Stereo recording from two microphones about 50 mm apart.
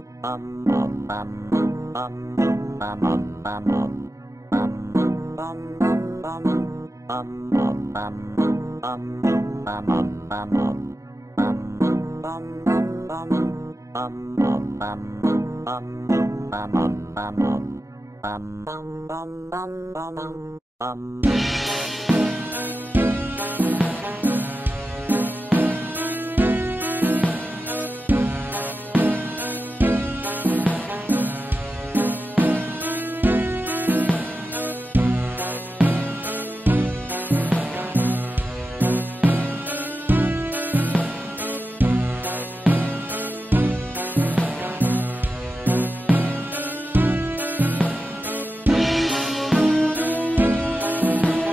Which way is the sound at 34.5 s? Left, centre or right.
Right.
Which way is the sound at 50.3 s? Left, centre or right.
Right.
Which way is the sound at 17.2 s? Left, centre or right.
Right.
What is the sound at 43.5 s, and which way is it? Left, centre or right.
Music, right.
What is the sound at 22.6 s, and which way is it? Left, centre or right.
Music, right.